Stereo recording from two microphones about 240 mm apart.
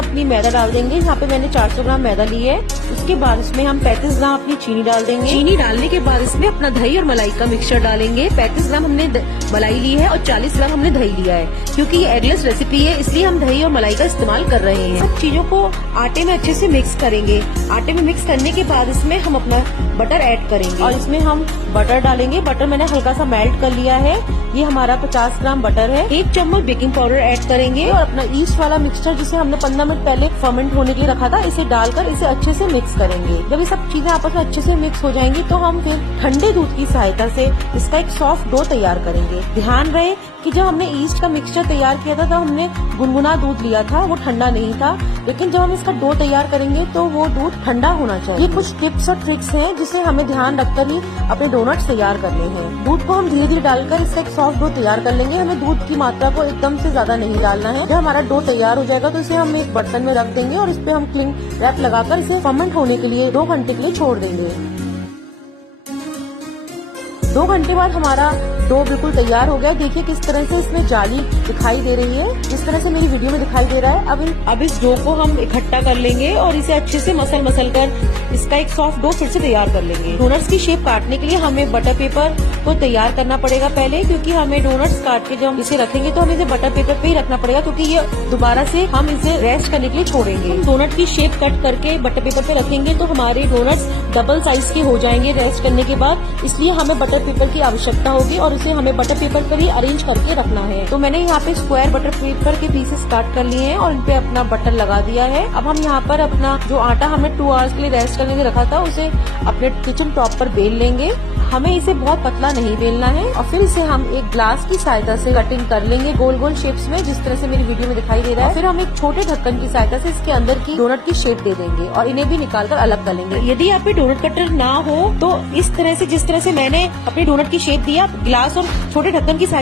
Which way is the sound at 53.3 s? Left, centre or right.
Centre.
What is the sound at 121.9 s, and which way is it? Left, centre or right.
Speech, centre.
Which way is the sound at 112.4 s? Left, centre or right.
Centre.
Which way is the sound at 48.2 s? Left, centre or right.
Centre.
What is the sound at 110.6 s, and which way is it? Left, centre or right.
Speech, centre.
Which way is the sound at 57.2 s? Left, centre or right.
Centre.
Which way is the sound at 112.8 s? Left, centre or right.
Left.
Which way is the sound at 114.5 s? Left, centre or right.
Centre.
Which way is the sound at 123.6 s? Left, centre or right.
Left.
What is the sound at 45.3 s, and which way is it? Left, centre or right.
A woman's voice, left.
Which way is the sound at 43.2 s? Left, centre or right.
Left.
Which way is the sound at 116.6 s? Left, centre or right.
Centre.